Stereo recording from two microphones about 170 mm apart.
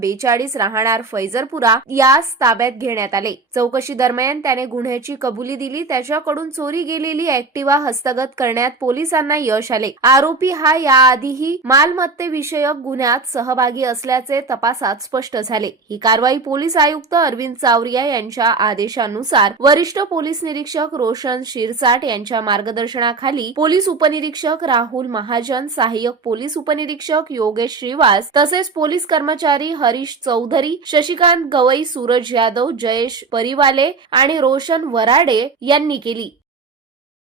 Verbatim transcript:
बेचाळीस राहणार फैजरपुरा यास ताब्यात घेण्यात आले। चौकशी दरम्यान त्याने गुन्ह्याची कबुली दिली। त्याच्याकडून चोरी गेलेली ऍक्टिवा हस्तगत करण्यात पोलिसांना यश आले। आरोपी हा याआधीही मालमत्तेविषयक गुन्ह्यात सहभागी असल्याचे तपासात स्पष्ट झाले। ही कारवाई पोलीस आयुक्त अरविंद चावरिया यांच्या आदेशानुसार वरिष्ठ पोलीस निरीक्षक रोशन शिरसाट यांच्या मार्गदर्शनाखाली पोलीस उपनिरीक्षक राहुल महाजन, सहाय्यक पोलीस उपनिरीक्षक योगेश श्रीवास तसेच पोलीस कर्मचारी हरीश चौधरी, शशिकांत गवई, सूरज यादव, जयेश परिवाले आणि रोशन वराडे यांनी केली।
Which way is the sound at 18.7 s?
20° right (ahead or behind).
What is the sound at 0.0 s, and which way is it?
A woman's voice, 20° right (ahead or behind).